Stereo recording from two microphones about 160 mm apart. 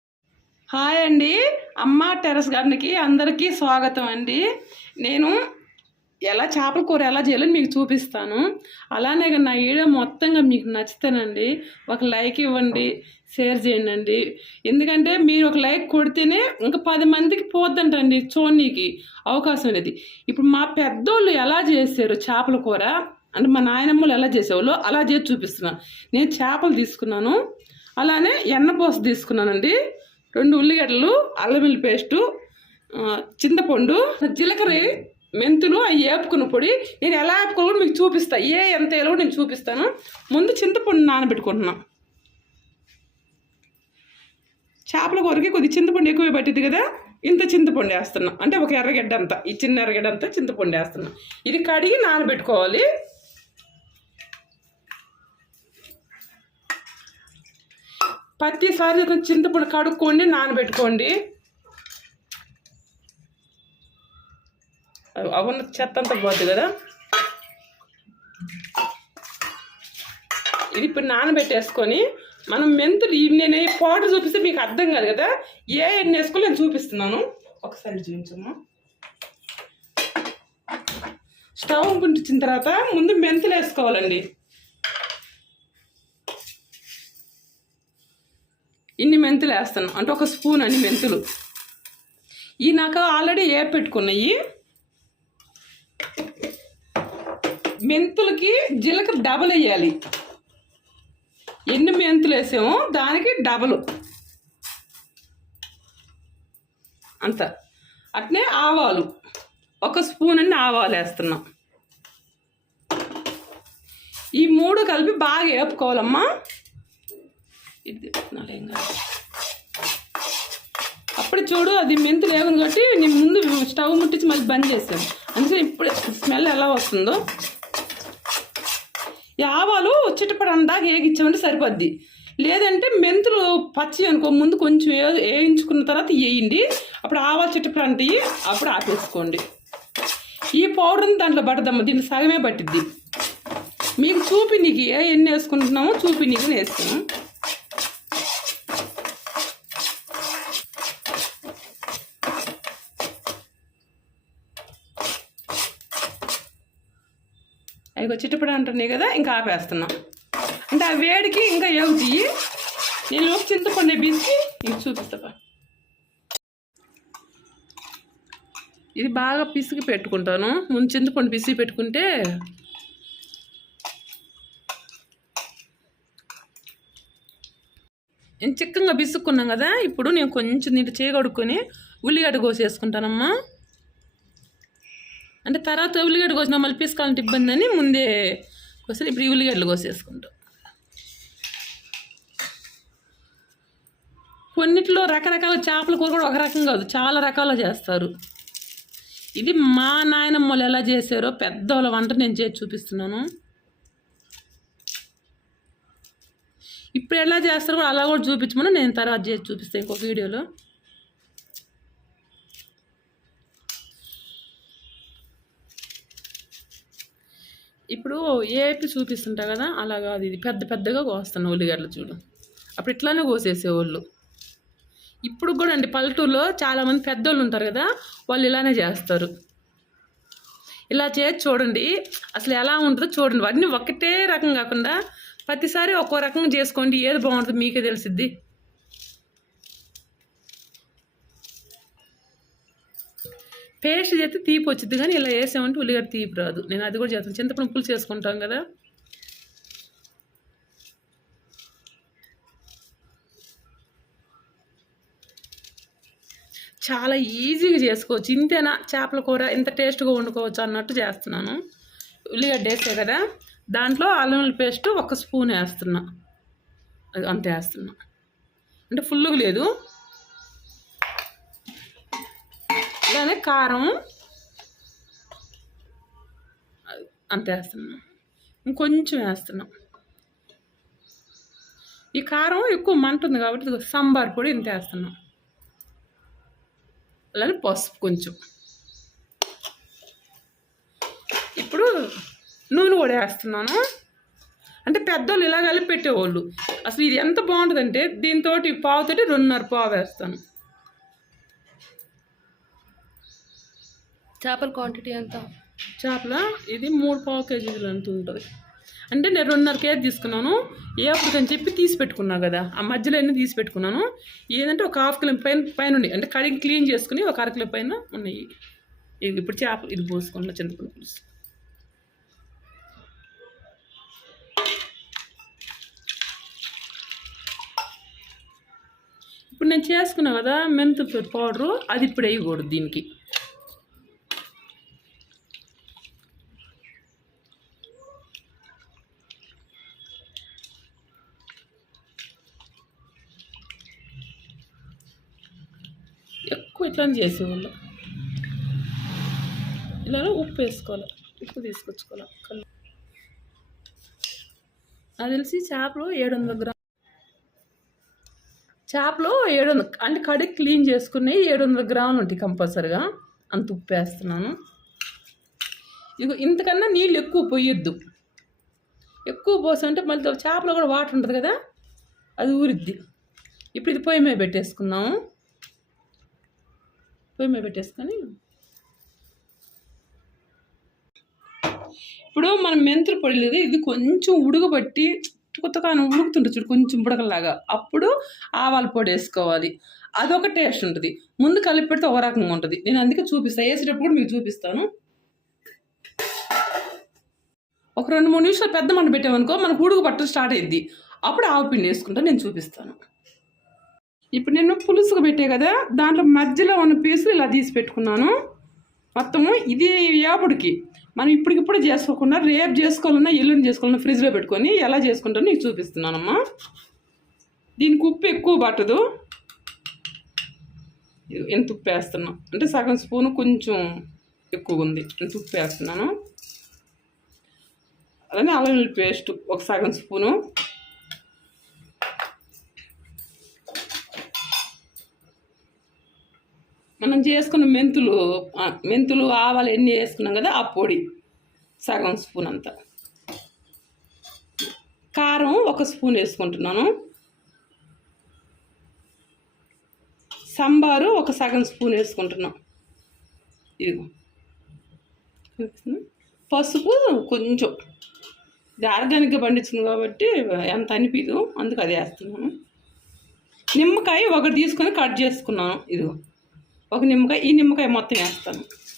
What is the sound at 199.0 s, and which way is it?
Speech, 35° left (ahead or behind).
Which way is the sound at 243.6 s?
15° left (ahead or behind).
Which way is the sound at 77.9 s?
55° left (ahead or behind).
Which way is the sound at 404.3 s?
25° left (ahead or behind).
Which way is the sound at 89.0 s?
25° left (ahead or behind).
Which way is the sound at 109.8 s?
20° left (ahead or behind).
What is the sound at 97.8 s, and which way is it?
A woman's voice, 35° left (ahead or behind).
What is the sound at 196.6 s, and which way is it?
Speech, 35° left (ahead or behind).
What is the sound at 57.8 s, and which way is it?
Speech, 30° left (ahead or behind).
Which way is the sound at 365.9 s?
30° left (ahead or behind).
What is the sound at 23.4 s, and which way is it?
A woman's voice, 40° left (ahead or behind).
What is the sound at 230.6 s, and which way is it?
Speech, 25° left (ahead or behind).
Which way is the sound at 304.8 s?
10° right (ahead or behind).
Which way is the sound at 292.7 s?
10° left (ahead or behind).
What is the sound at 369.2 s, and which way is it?
Speech, 30° left (ahead or behind).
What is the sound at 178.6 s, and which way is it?
Speech, 20° left (ahead or behind).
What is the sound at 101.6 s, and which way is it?
A woman's voice, 35° left (ahead or behind).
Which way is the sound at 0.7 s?
25° left (ahead or behind).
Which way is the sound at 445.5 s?
45° left (ahead or behind).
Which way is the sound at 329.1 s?
30° left (ahead or behind).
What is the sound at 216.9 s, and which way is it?
Speech, 20° left (ahead or behind).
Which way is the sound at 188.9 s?
20° left (ahead or behind).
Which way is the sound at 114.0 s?
30° left (ahead or behind).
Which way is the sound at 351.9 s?
40° left (ahead or behind).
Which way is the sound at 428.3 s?
35° left (ahead or behind).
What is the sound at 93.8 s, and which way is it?
A woman's voice, 35° left (ahead or behind).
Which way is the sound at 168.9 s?
15° left (ahead or behind).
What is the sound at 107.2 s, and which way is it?
A woman's voice, 20° left (ahead or behind).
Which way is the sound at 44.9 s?
45° left (ahead or behind).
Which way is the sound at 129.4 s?
30° left (ahead or behind).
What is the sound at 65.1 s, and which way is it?
Speech, 20° left (ahead or behind).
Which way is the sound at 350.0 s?
40° left (ahead or behind).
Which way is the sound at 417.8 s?
35° left (ahead or behind).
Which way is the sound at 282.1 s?
30° left (ahead or behind).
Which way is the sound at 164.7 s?
40° left (ahead or behind).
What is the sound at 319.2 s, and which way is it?
Speech, 15° left (ahead or behind).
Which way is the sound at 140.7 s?
30° left (ahead or behind).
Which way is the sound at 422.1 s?
35° left (ahead or behind).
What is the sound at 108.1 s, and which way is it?
A woman's voice, 30° left (ahead or behind).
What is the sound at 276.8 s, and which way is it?
A woman's voice, 30° left (ahead or behind).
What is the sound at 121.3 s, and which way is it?
Speech, 35° left (ahead or behind).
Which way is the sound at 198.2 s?
20° left (ahead or behind).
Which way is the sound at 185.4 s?
30° left (ahead or behind).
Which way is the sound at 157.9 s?
20° left (ahead or behind).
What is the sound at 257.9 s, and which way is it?
A woman's voice, 20° left (ahead or behind).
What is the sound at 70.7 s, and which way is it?
Speech, 25° left (ahead or behind).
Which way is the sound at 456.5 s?
55° left (ahead or behind).